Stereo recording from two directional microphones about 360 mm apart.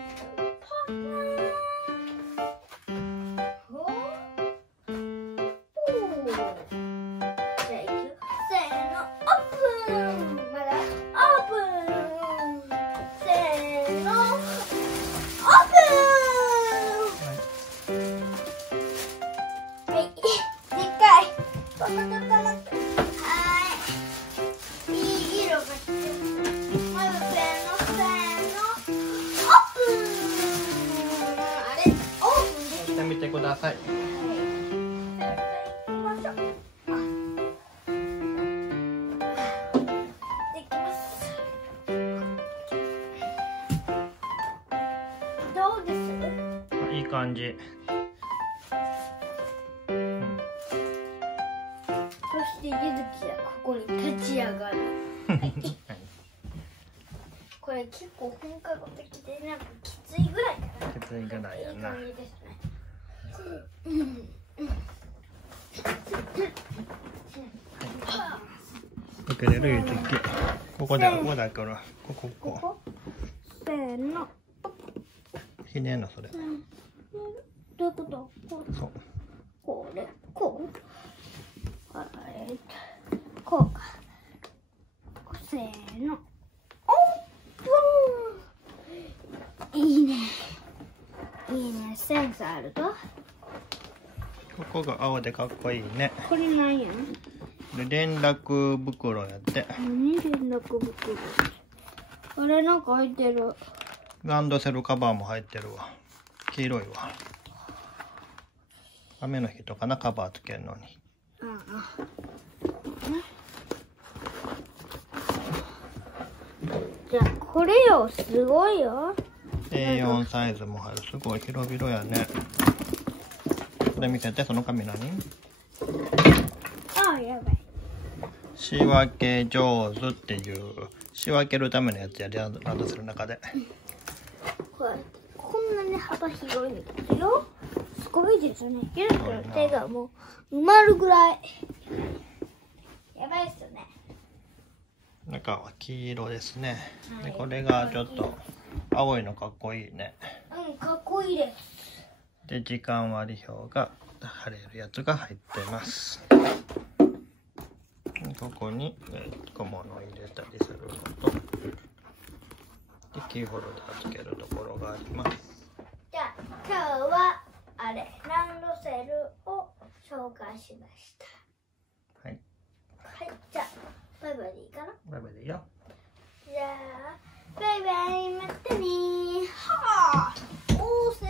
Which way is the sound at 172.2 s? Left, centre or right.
Centre.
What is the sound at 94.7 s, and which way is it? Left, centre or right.
Speech, centre.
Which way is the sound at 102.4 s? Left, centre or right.
Centre.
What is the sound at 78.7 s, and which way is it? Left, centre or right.
Speech, centre.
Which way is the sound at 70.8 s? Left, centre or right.
Centre.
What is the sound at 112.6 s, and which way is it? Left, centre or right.
Roaring cats, centre.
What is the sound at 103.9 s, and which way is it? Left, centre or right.
Speech, centre.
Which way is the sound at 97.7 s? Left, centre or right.
Centre.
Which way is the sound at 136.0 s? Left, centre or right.
Centre.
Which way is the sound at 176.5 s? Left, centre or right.
Centre.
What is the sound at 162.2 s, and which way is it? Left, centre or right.
Dog, centre.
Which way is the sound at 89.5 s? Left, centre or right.
Centre.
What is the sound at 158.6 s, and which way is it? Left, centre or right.
Speech, centre.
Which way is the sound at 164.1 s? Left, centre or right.
Centre.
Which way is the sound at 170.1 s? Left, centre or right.
Centre.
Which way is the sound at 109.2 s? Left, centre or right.
Centre.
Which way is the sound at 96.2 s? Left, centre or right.
Centre.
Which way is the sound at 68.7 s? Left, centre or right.
Centre.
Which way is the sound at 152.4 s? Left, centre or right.
Centre.